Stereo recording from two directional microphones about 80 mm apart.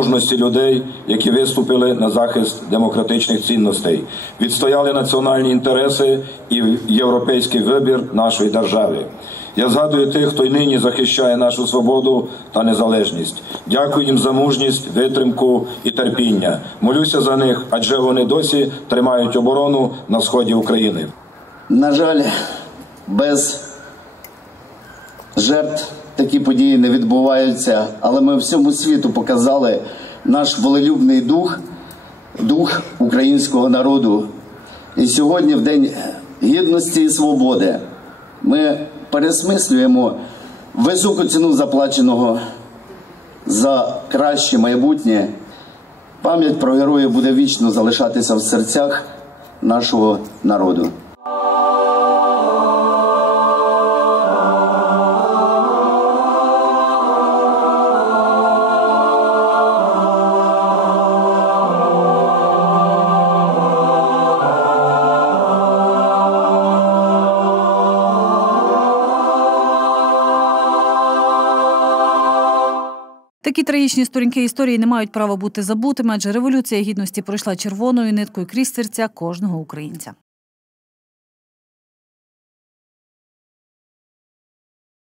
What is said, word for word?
Мужності людей, які виступили на захист демократичних цінностей, відстояли національні інтереси і європейський вибір нашої держави. Я згадую тих, хто й нині захищає нашу свободу та незалежність. Дякую їм за мужність, витримку і терпіння. Молюся за них, адже вони досі тримають оборону на сході України. На жаль, без жертв такі події не відбуваються, але ми всьому світу показали наш волелюбний дух, дух українського народу. І сьогодні, в День Гідності і Свободи, ми пересмислюємо високу ціну заплаченого за краще майбутнє. Пам'ять про героїв буде вічно залишатися в серцях нашого народу. Такі трагічні сторінки історії не мають права бути забутими, адже Революція Гідності пройшла червоною ниткою крізь серця кожного українця.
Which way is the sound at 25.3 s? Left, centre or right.
Left.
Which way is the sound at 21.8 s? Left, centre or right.
Left.